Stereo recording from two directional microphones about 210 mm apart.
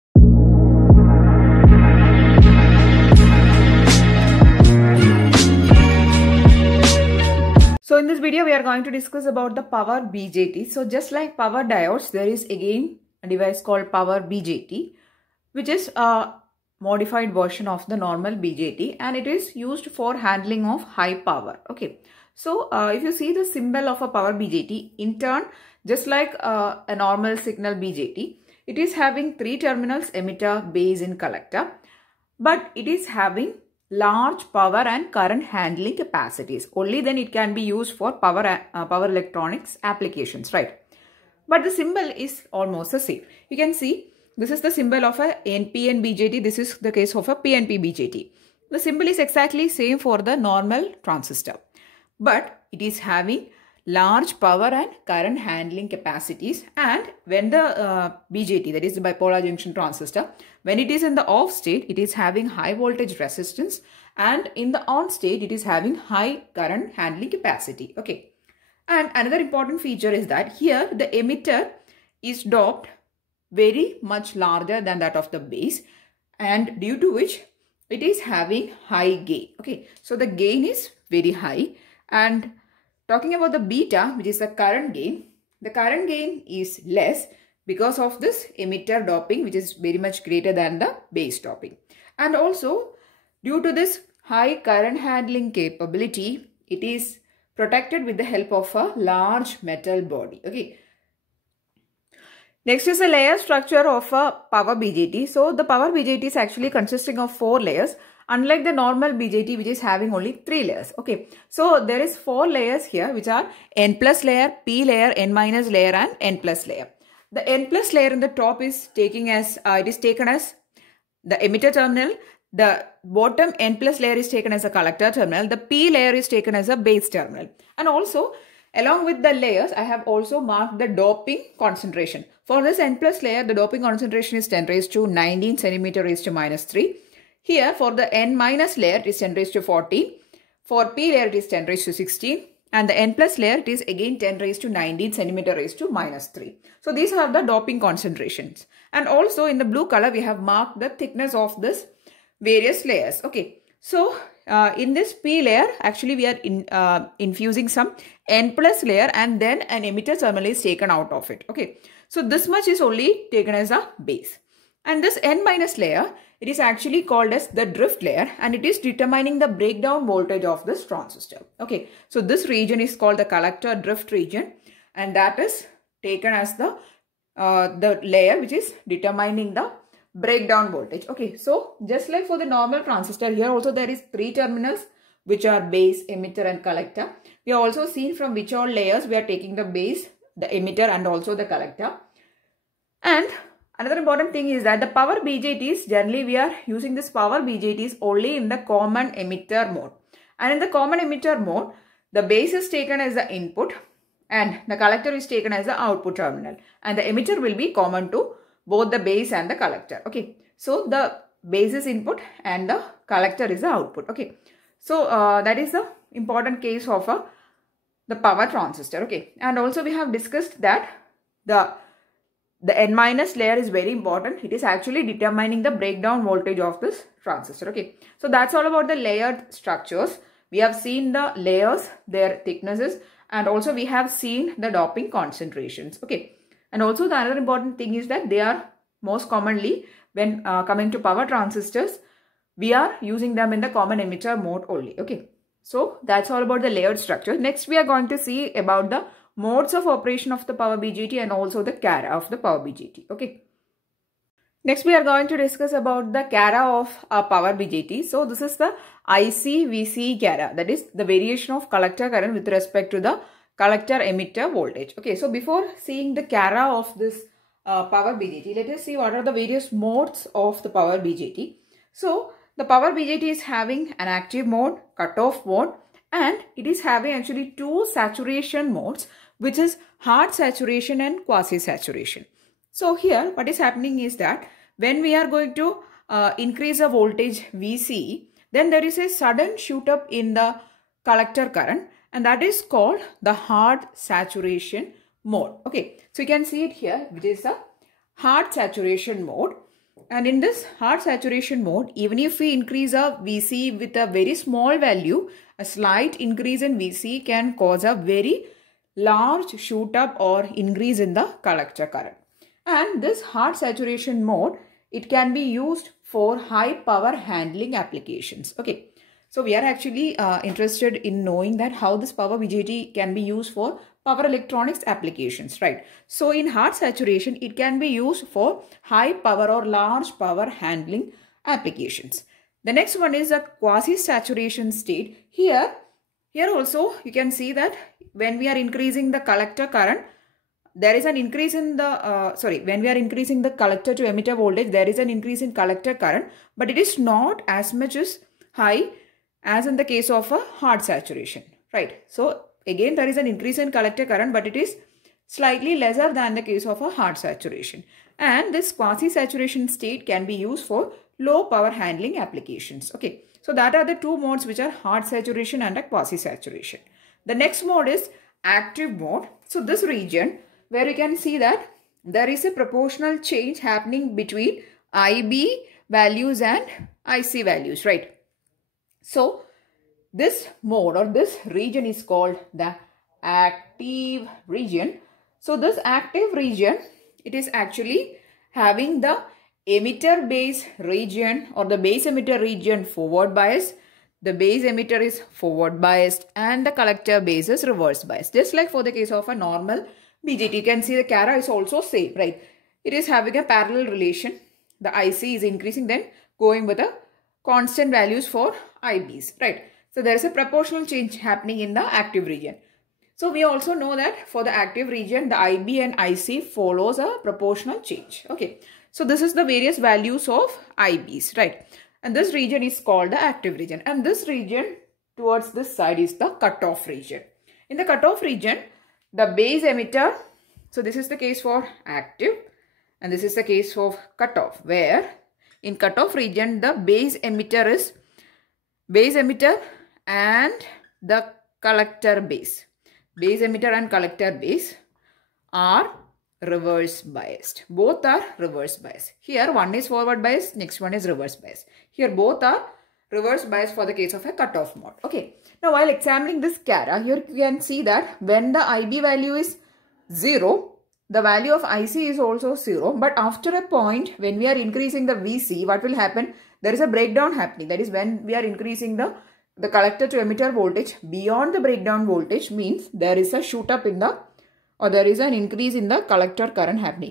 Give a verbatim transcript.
So in this video, we are going to discuss about the power B J T. So just like power diodes, there is again a device called power B J T, which is a modified version of the normal B J T, and it is used for handling of high power. Okay. So uh, if you see the symbol of a power B J T, in turn, just like uh, a normal signal B J T, it is having three terminals, emitter, base and collector, but it is having large power and current handling capacities. Only then it can be used for power, uh, power electronics applications, right? But the symbol is almost the same. You can see this is the symbol of a N P N B J T. This is the case of a P N P B J T. The symbol is exactly same for the normal transistor, but it is having large power and current handling capacities. And when the uh, B J T, that is the bipolar junction transistor, when it is in the off state, it is having high voltage resistance, and in the on state, it is having high current handling capacity. Okay. And another important feature is that here the emitter is doped very much larger than that of the base, and due to which it is having high gain. Okay. So the gain is very high. And talking about the beta, which is the current gain, the current gain is less because of this emitter doping, which is very much greater than the base doping. And also due to this high current handling capability, it is protected with the help of a large metal body. Okay. Next is the layer structure of a power B J T. So the power B J T is actually consisting of four layers, unlike the normal B J T, which is having only three layers. Okay. So there is four layers here, which are N plus layer, P layer, N minus layer and N plus layer. The N plus layer in the top is taking as, uh, it is taken as the emitter terminal. The bottom N plus layer is taken as a collector terminal. The P layer is taken as a base terminal. And also along with the layers, I have also marked the doping concentration. For this N plus layer, the doping concentration is ten raised to nineteen centimeter raised to minus three. Here for the N minus layer, it is ten raised to fourteen. For P layer, it is ten raised to sixteen. And the N plus layer, it is again ten raised to nineteen centimeter raised to minus three. So these are the doping concentrations. And also in the blue color, we have marked the thickness of this various layers. Okay. So uh, in this P layer, actually we are in, uh, infusing some N plus layer, and then an emitter terminal is taken out of it. Okay. So this much is only taken as a base. And this N minus layer, it is actually called as the drift layer, and it is determining the breakdown voltage of this transistor. Okay. So this region is called the collector drift region, and that is taken as the, uh, the layer which is determining the breakdown voltage. Okay. So just like for the normal transistor, here also there is three terminals, which are base, emitter and collector. We have also seen from which all layers we are taking the base, the emitter and also the collector. And another important thing is that the power B J Ts, generally we are using this power B J Ts only in the common emitter mode. And in the common emitter mode, the base is taken as the input and the collector is taken as the output terminal. And the emitter will be common to both the base and the collector. Okay. So the base is input and the collector is the output. Okay. So uh, that is the important case of a the power transistor. Okay. And also we have discussed that the the N minus layer is very important. It is actually determining the breakdown voltage of this transistor. Okay. So that's all about the layered structures. We have seen the layers, their thicknesses, and also we have seen the doping concentrations. Okay. And also the other important thing is that they are most commonly, when uh, coming to power transistors, we are using them in the common emitter mode only. Okay. So that's all about the layered structure. Next we are going to see about the modes of operation of the power B J T and also the C A R of the power B J T. Okay. Next, we are going to discuss about the C A R A of uh, power B J T. So, this is the I C V C C A R A. That is the variation of collector current with respect to the collector emitter voltage. Okay, so before seeing the C A R A of this uh, power B J T, let us see what are the various modes of the power B J T. So, the power B J T is having an active mode, cutoff mode, and it is having actually two saturation modes, which is hard saturation and quasi saturation. So here what is happening is that when we are going to uh, increase the voltage V C, then there is a sudden shoot up in the collector current, and that is called the hard saturation mode. Okay, so you can see it here, which is the hard saturation mode. And in this hard saturation mode, even if we increase our V C with a very small value, a slight increase in V C can cause a very large shoot up or increase in the collector current. And this hard saturation mode, it can be used for high power handling applications. Okay, so we are actually uh, interested in knowing that how this power B J T can be used for power electronics applications, right? So in hard saturation, it can be used for high power or large power handling applications. The next one is a quasi saturation state. Here, here also you can see that when we are increasing the collector current, there is an increase in the, uh, sorry, when we are increasing the collector to emitter voltage, there is an increase in collector current, but it is not as much as high as in the case of a hard saturation, right? So again, there is an increase in collector current, but it is slightly lesser than the case of a hard saturation. And this quasi-saturation state can be used for low power handling applications. Okay, so that are the two modes which are hard saturation and a quasi-saturation. The next mode is active mode. So this region, where you can see that there is a proportional change happening between I B values and I C values, right? So this mode or this region is called the active region. So this active region, it is actually having the emitter base region or the base emitter region forward biased. The base emitter is forward biased and the collector base is reverse biased. Just like for the case of a normal B J T, you can see the C A R A is also same, right? It is having a parallel relation. The I C is increasing, then going with the constant values for I Bs, right? So there is a proportional change happening in the active region. So we also know that for the active region, the I B and I C follows a proportional change. Okay, so this is the various values of I Bs, right? And this region is called the active region. And this region towards this side is the cutoff region. In the cutoff region, the base emitter, so this is the case for active and this is the case for cutoff, where in cutoff region, the base emitter is base emitter and the collector base. Base emitter and collector base are reverse biased. Both are reverse biased. Here one is forward biased, next one is reverse biased. Here both are reverse biased for the case of a cutoff mode. Okay. Now while examining this C A R A, here you can see that when the I B value is zero, the value of I C is also zero. But after a point, when we are increasing the V C, what will happen? There is a breakdown happening. That is when we are increasing the, the collector to emitter voltage beyond the breakdown voltage, means there is a shoot up in the or there is an increase in the collector current happening.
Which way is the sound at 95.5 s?
50° left (ahead or behind).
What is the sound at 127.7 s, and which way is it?
Speech, 30° left (ahead or behind).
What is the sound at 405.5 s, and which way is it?
Speech, 50° left (ahead or behind).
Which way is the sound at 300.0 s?
50° left (ahead or behind).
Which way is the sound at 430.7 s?
50° left (ahead or behind).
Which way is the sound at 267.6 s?
40° right (ahead or behind).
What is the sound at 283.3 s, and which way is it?
A woman's voice, 35° left (ahead or behind).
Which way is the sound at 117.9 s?
50° left (ahead or behind).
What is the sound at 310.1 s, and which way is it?
A woman's voice, 35° left (ahead or behind).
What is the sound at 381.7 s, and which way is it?
A woman's voice, 40° left (ahead or behind).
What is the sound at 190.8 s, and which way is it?
Speech, 30° right (ahead or behind).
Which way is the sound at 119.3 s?
50° left (ahead or behind).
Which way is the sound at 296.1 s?
50° left (ahead or behind).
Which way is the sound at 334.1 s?
45° left (ahead or behind).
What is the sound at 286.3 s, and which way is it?
Speech, 45° left (ahead or behind).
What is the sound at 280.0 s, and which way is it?
Speech, 45° left (ahead or behind).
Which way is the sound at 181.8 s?
45° right (ahead or behind).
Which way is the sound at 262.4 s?
Centre (ahead or behind).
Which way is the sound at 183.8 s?
40° right (ahead or behind).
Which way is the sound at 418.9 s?
45° left (ahead or behind).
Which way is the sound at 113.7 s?
40° left (ahead or behind).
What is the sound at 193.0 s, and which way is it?
Speech, centre (ahead or behind).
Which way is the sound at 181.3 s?
10° right (ahead or behind).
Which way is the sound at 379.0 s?
50° left (ahead or behind).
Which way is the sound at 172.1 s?
45° left (ahead or behind).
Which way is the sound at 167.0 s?
30° left (ahead or behind).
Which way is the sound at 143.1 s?
45° left (ahead or behind).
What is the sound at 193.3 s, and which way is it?
A woman's voice, 15° left (ahead or behind).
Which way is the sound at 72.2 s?
45° left (ahead or behind).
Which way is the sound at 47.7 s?
50° left (ahead or behind).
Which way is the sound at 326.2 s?
45° left (ahead or behind).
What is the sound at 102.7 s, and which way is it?
Speech, 5° left (ahead or behind).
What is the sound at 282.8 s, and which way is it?
A woman's voice, 20° left (ahead or behind).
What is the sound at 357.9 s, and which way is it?
A woman's voice, 40° left (ahead or behind).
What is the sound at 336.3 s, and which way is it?
A woman's voice, 45° left (ahead or behind).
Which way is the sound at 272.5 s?
Centre (ahead or behind).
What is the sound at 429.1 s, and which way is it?
Speech, 15° left (ahead or behind).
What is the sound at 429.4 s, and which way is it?
Speech, 5° left (ahead or behind).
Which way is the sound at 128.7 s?
50° left (ahead or behind).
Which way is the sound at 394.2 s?
50° left (ahead or behind).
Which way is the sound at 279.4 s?
25° left (ahead or behind).